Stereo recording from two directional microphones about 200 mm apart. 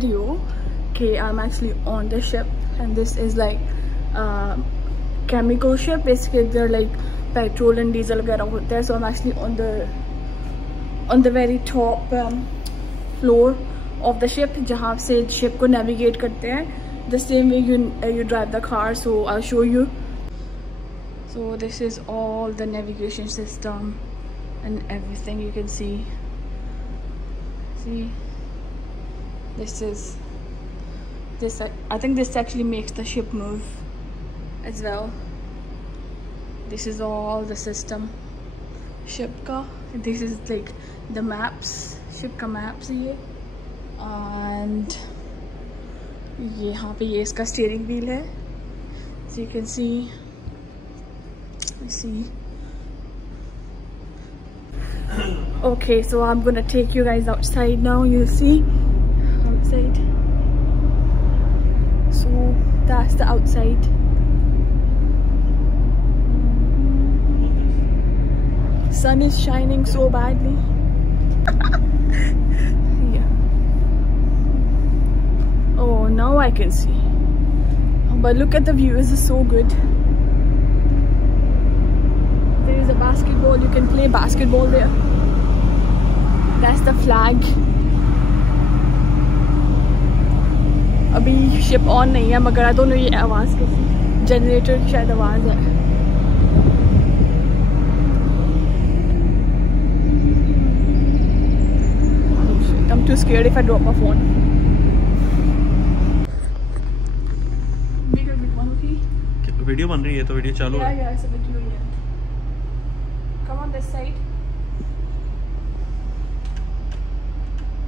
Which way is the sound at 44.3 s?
20° left (ahead or behind).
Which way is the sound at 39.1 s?
Centre (ahead or behind).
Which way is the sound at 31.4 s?
15° left (ahead or behind).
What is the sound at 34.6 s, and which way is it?
A woman's voice, 10° left (ahead or behind).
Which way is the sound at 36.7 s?
5° left (ahead or behind).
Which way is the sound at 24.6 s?
10° left (ahead or behind).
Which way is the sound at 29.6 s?
Centre (ahead or behind).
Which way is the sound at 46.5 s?
20° left (ahead or behind).